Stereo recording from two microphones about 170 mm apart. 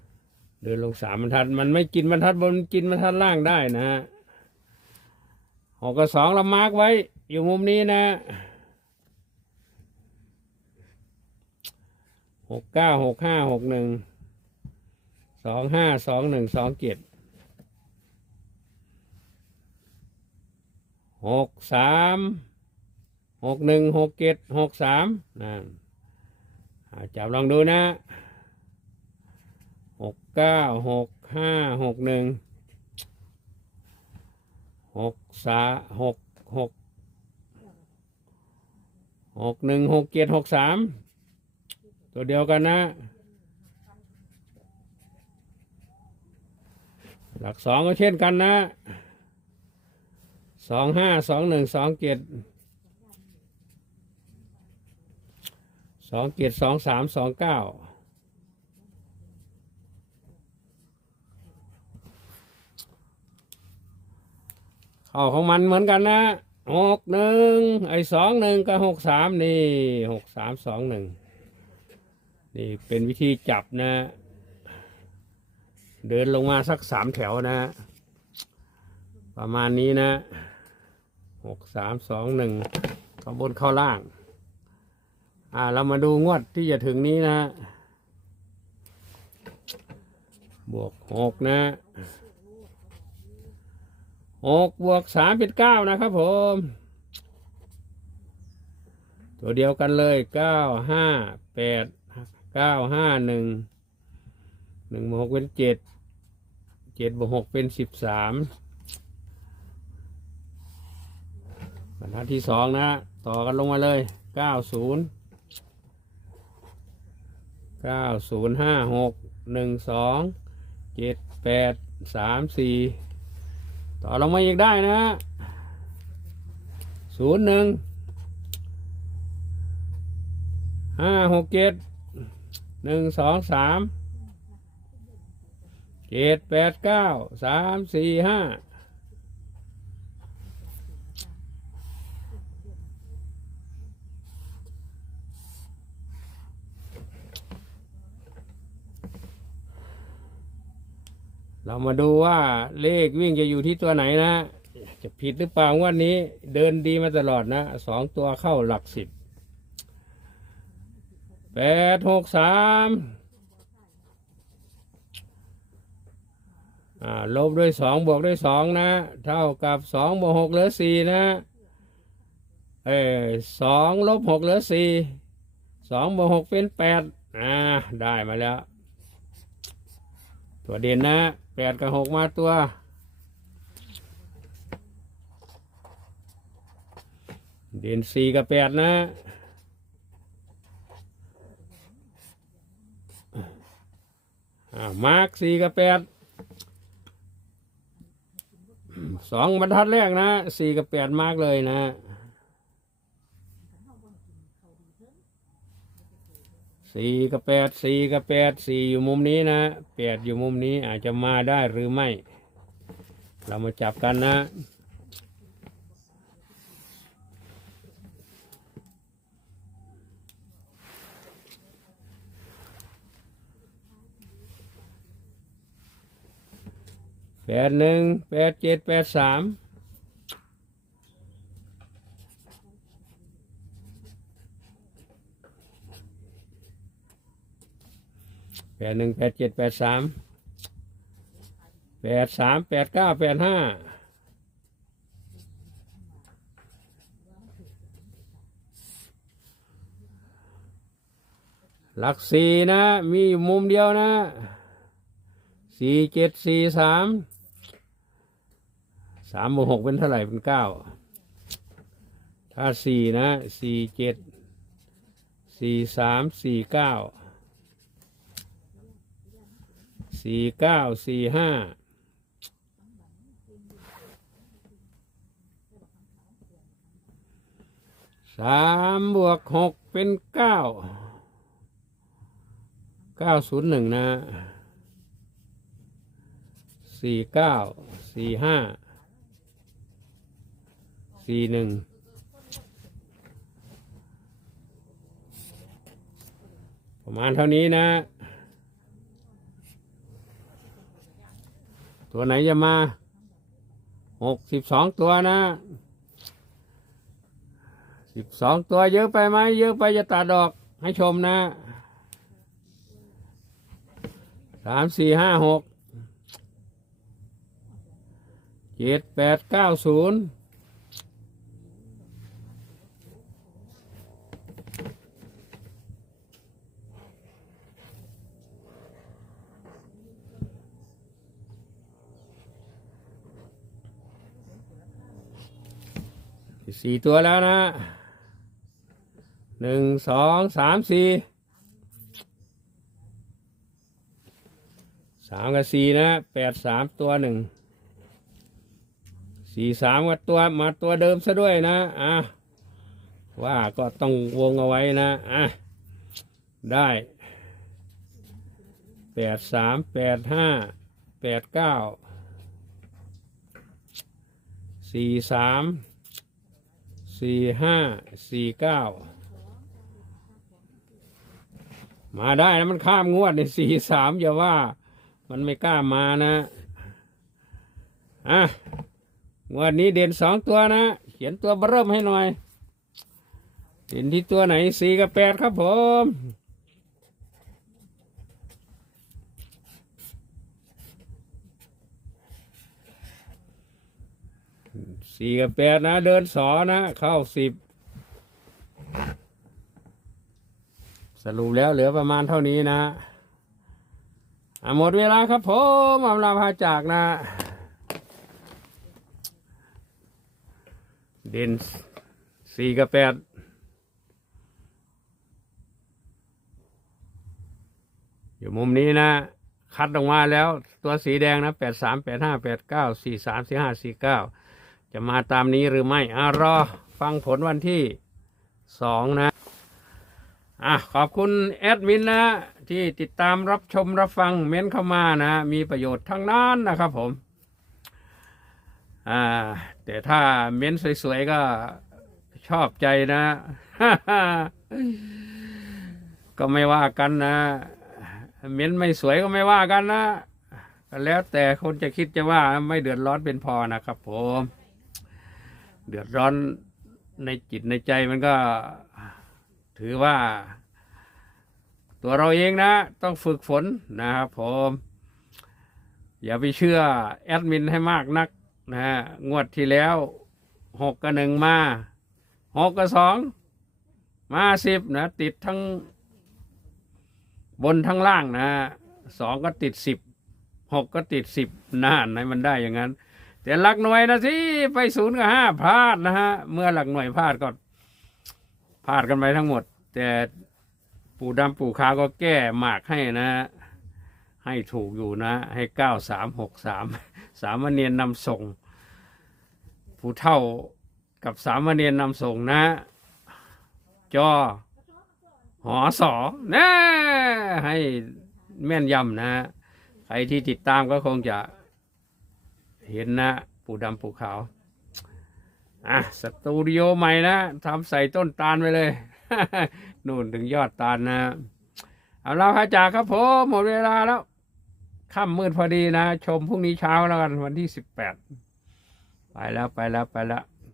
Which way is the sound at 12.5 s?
40° right (ahead or behind).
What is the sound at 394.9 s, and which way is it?
Speech, 40° right (ahead or behind).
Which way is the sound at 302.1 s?
25° right (ahead or behind).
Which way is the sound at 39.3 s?
40° right (ahead or behind).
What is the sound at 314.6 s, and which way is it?
Speech, 30° right (ahead or behind).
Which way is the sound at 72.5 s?
40° right (ahead or behind).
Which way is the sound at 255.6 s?
30° right (ahead or behind).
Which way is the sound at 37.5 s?
40° right (ahead or behind).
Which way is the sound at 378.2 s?
35° right (ahead or behind).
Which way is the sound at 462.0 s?
Centre (ahead or behind).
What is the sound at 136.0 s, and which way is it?
Speech, 35° right (ahead or behind).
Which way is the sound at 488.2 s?
Centre (ahead or behind).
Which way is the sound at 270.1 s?
35° right (ahead or behind).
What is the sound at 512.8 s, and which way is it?
Speech, centre (ahead or behind).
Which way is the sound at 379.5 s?
35° right (ahead or behind).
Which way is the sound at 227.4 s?
35° right (ahead or behind).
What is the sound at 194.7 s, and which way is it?
Speech, 35° right (ahead or behind).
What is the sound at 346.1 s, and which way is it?
Speech, 35° right (ahead or behind).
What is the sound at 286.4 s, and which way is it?
Speech, 35° right (ahead or behind).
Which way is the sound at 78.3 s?
20° right (ahead or behind).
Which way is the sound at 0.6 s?
40° right (ahead or behind).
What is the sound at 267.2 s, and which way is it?
Writing, 35° right (ahead or behind).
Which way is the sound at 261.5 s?
35° right (ahead or behind).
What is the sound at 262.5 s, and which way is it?
Speech, 35° right (ahead or behind).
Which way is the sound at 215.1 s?
30° right (ahead or behind).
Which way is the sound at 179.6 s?
35° right (ahead or behind).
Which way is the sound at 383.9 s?
30° right (ahead or behind).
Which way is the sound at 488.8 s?
Centre (ahead or behind).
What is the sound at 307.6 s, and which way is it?
Speech, 20° right (ahead or behind).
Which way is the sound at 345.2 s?
35° right (ahead or behind).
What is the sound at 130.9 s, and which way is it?
Speech, 35° right (ahead or behind).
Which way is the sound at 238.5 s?
40° right (ahead or behind).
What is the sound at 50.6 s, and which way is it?
Speech, 40° right (ahead or behind).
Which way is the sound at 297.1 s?
40° right (ahead or behind).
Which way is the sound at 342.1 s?
30° right (ahead or behind).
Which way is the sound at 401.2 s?
25° right (ahead or behind).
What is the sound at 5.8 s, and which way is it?
Speech, 30° right (ahead or behind).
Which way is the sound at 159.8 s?
35° right (ahead or behind).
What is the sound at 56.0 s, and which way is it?
Speech, 40° right (ahead or behind).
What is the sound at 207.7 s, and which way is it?
Speech, 35° right (ahead or behind).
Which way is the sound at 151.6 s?
30° right (ahead or behind).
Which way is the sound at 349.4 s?
35° right (ahead or behind).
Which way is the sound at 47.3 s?
40° right (ahead or behind).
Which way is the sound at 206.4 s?
30° right (ahead or behind).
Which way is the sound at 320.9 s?
30° right (ahead or behind).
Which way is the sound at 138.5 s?
35° right (ahead or behind).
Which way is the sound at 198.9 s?
30° right (ahead or behind).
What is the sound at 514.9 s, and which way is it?
Vehicle, 15° right (ahead or behind).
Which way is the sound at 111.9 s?
35° right (ahead or behind).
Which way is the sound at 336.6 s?
25° right (ahead or behind).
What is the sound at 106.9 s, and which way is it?
Speech, 35° right (ahead or behind).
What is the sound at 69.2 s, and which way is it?
Speech, 40° right (ahead or behind).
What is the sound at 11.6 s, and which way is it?
Vehicle, 40° right (ahead or behind).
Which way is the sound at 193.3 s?
40° right (ahead or behind).